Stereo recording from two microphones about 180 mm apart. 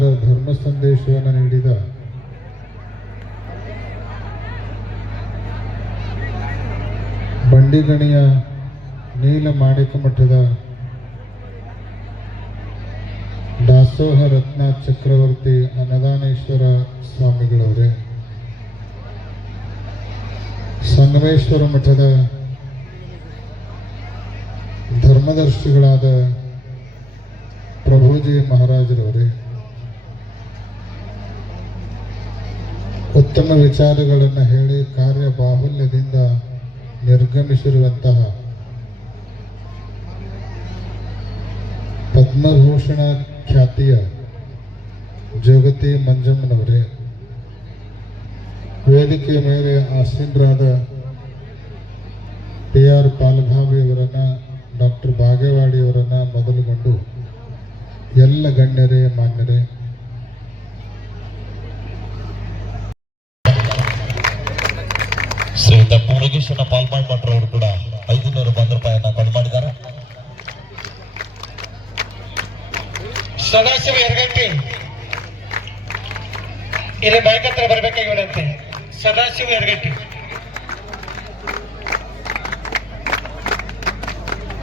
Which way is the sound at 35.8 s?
55° left (ahead or behind).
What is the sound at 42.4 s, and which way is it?
A man's voice, 55° left (ahead or behind).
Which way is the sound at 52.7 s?
50° left (ahead or behind).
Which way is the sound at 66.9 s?
15° right (ahead or behind).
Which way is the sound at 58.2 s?
50° left (ahead or behind).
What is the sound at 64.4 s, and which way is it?
Music, 45° right (ahead or behind).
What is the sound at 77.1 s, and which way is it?
Speech, 10° right (ahead or behind).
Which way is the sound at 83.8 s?
55° left (ahead or behind).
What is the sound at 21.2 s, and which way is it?
A man's voice, 55° left (ahead or behind).